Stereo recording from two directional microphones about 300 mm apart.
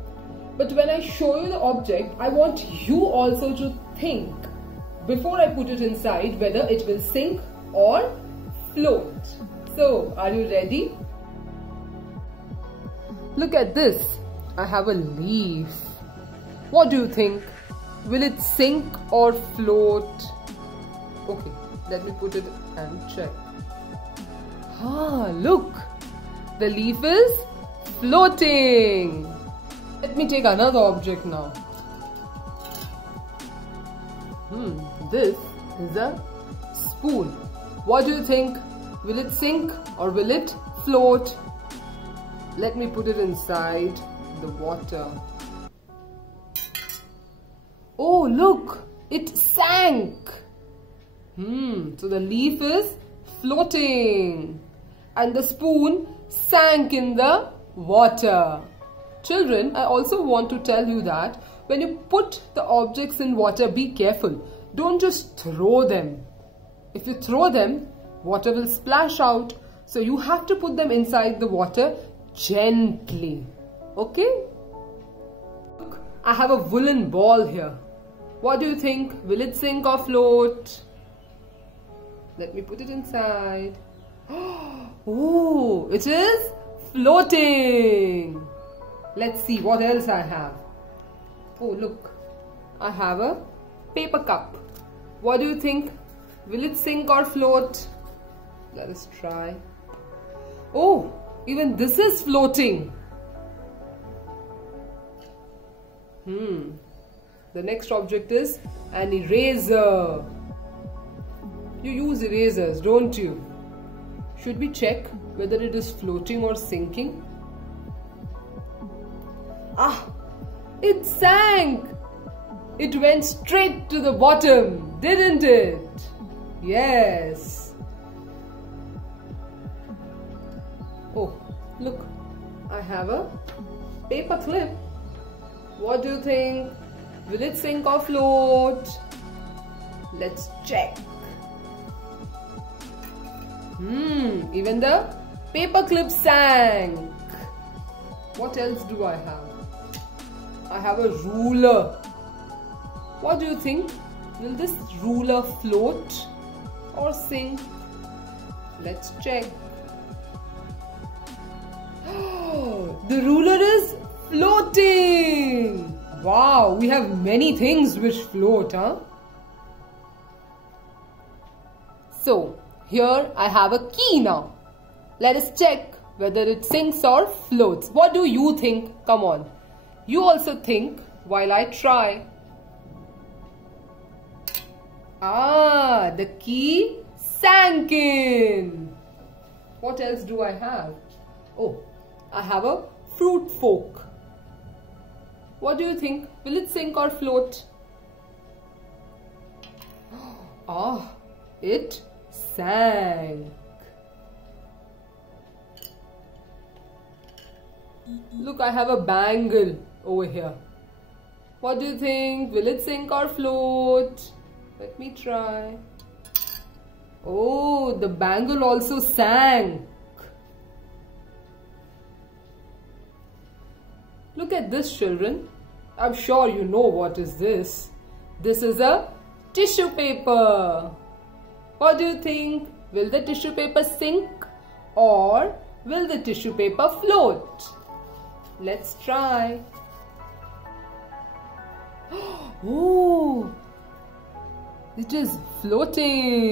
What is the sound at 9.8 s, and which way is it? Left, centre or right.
A woman's voice, centre.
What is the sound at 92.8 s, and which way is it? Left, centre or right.
A woman's voice, centre.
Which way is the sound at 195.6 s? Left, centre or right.
Right.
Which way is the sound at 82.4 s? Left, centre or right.
Right.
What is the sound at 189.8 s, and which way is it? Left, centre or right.
A woman's voice, right.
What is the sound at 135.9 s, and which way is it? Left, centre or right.
A woman's voice, right.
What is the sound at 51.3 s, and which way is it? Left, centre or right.
Speech, centre.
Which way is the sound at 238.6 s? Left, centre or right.
Right.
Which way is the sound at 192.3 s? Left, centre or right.
Centre.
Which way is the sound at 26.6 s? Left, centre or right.
Centre.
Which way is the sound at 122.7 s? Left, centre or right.
Right.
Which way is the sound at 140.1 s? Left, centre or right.
Right.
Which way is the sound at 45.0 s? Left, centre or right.
Centre.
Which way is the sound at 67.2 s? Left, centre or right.
Centre.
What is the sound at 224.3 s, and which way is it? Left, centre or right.
Speech, centre.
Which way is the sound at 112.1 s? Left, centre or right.
Right.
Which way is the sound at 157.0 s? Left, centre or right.
Right.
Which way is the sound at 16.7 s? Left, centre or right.
Centre.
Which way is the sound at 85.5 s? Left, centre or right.
Right.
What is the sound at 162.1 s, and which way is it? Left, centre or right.
A woman's voice, right.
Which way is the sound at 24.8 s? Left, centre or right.
Centre.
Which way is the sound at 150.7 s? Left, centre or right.
Right.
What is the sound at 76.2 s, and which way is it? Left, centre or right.
Speech, right.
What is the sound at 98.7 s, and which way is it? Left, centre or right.
A woman's voice, right.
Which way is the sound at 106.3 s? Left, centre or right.
Right.